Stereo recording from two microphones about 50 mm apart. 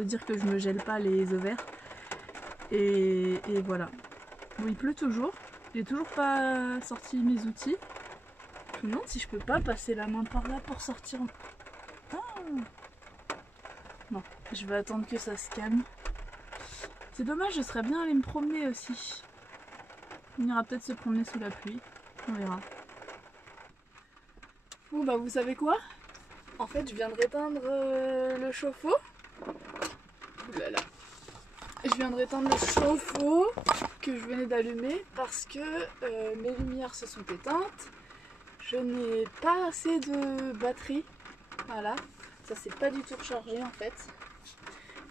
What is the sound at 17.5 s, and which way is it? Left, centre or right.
Speech, left.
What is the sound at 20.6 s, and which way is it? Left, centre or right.
Speech, left.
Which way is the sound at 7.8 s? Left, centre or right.
Left.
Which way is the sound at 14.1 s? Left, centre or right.
Left.